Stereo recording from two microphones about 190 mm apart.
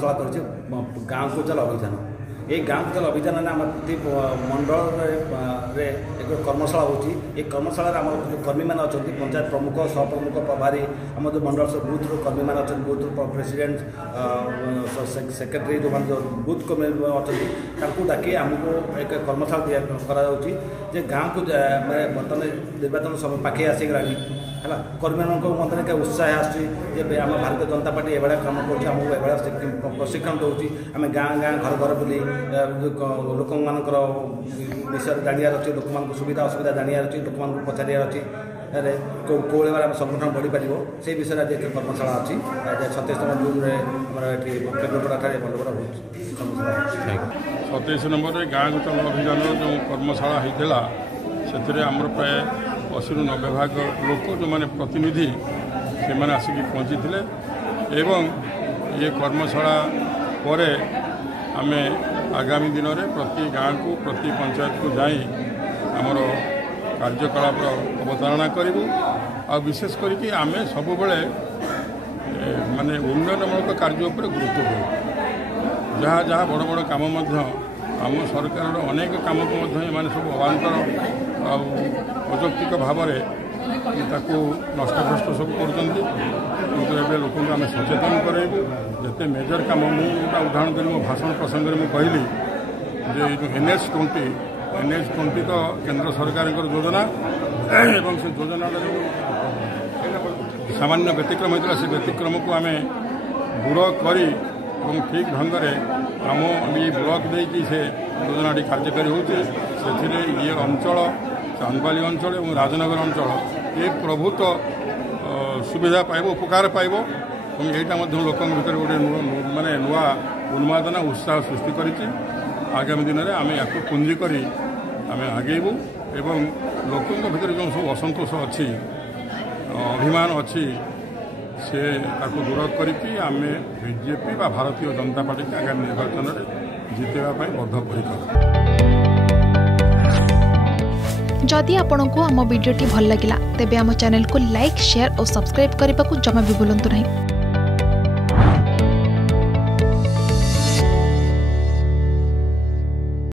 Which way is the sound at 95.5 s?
10° left (ahead or behind).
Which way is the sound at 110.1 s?
5° left (ahead or behind).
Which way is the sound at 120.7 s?
10° left (ahead or behind).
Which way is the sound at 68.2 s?
Centre (ahead or behind).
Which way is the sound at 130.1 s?
5° left (ahead or behind).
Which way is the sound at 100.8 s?
5° left (ahead or behind).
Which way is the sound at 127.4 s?
5° left (ahead or behind).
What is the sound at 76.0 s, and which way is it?
A man's voice, centre (ahead or behind).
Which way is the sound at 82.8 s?
Centre (ahead or behind).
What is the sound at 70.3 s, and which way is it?
A man's voice, centre (ahead or behind).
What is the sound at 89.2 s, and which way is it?
A man's voice, 10° left (ahead or behind).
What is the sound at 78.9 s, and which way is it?
A man's voice, centre (ahead or behind).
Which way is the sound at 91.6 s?
10° left (ahead or behind).